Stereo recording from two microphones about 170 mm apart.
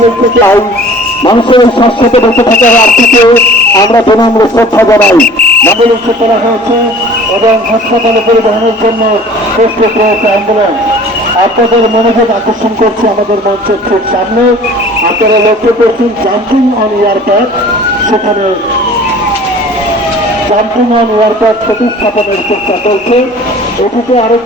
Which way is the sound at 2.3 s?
10° left (ahead or behind).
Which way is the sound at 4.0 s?
25° left (ahead or behind).